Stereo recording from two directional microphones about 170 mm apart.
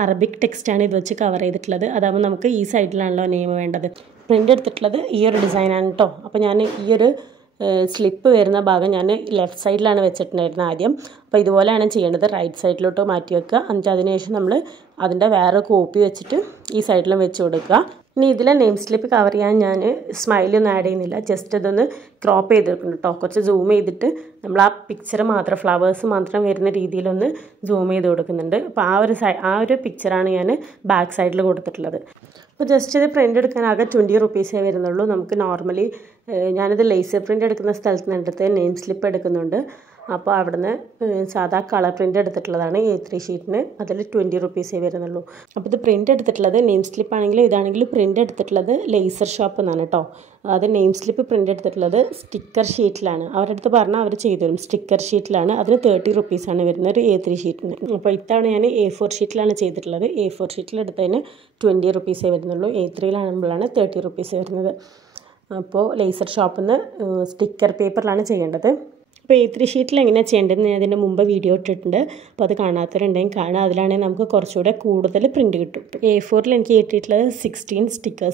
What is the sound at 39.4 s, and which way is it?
A woman's voice, 15° right (ahead or behind).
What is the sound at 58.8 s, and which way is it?
A woman's voice, 40° right (ahead or behind).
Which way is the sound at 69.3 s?
40° right (ahead or behind).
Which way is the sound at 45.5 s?
50° right (ahead or behind).